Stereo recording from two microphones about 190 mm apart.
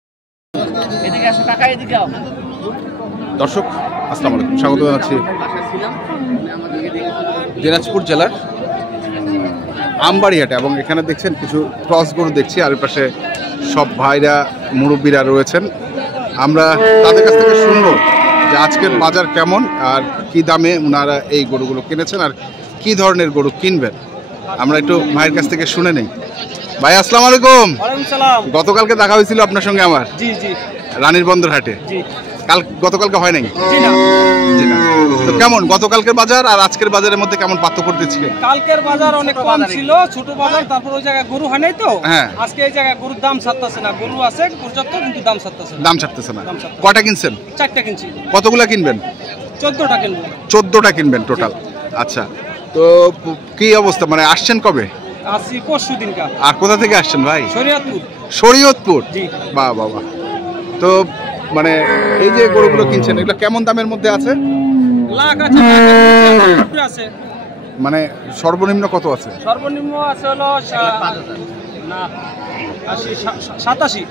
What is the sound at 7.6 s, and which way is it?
A man's voice, centre (ahead or behind).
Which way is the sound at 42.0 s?
Centre (ahead or behind).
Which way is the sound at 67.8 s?
15° right (ahead or behind).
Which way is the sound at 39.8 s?
15° right (ahead or behind).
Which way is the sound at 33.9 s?
45° left (ahead or behind).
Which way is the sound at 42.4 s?
15° right (ahead or behind).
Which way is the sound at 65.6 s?
60° left (ahead or behind).